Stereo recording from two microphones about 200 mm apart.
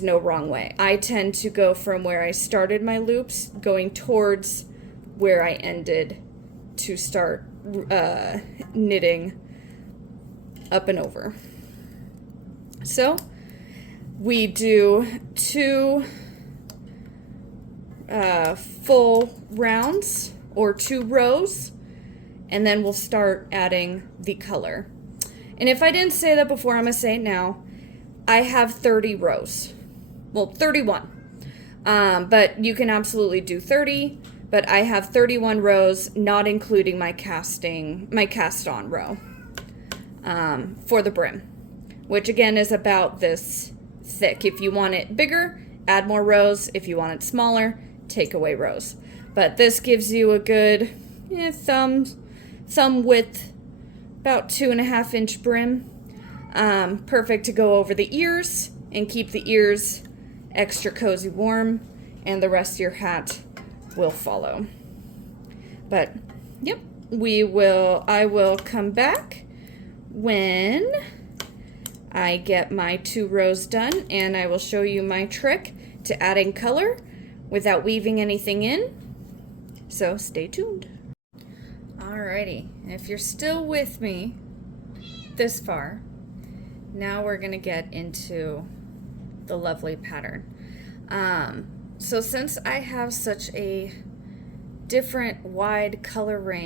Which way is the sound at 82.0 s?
60° right (ahead or behind).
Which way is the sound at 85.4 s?
60° right (ahead or behind).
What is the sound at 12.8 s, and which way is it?
Speech, 55° right (ahead or behind).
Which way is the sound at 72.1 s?
55° right (ahead or behind).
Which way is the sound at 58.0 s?
55° right (ahead or behind).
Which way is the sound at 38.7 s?
55° right (ahead or behind).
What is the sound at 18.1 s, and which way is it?
A woman's voice, 55° right (ahead or behind).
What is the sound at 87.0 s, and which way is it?
A woman's voice, 55° right (ahead or behind).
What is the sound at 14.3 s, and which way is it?
A woman's voice, 55° right (ahead or behind).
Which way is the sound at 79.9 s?
50° right (ahead or behind).